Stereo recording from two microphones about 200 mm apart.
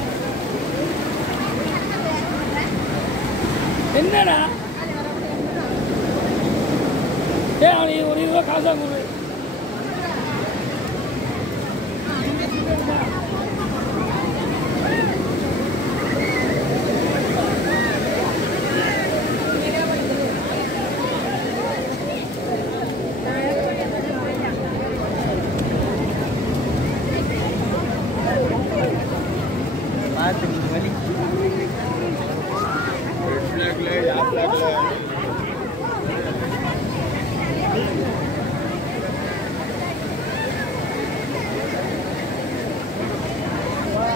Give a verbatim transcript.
என்னடா ஏ அவனுக்கு ஒரு இருபது காசா கொடு.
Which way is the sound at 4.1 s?
45° left (ahead or behind).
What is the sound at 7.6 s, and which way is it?
Speech, 30° left (ahead or behind).